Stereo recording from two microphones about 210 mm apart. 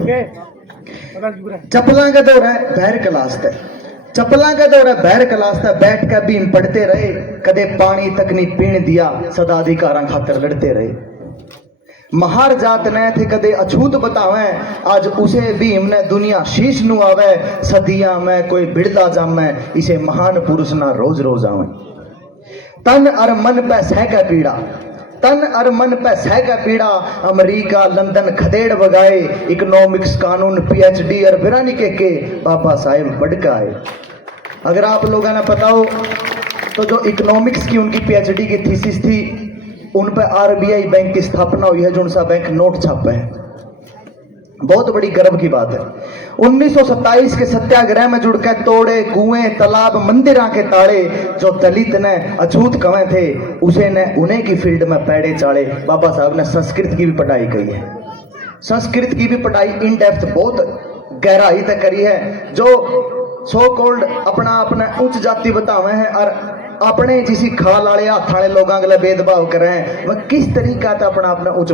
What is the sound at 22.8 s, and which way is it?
A man's voice, 55° right (ahead or behind).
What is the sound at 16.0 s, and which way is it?
A man's voice, 85° right.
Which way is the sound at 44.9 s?
55° right (ahead or behind).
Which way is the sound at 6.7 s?
70° right (ahead or behind).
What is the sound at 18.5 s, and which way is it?
A man's voice, 50° right (ahead or behind).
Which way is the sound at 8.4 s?
55° right (ahead or behind).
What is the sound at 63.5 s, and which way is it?
A man's voice, 65° right (ahead or behind).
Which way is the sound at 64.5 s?
55° right (ahead or behind).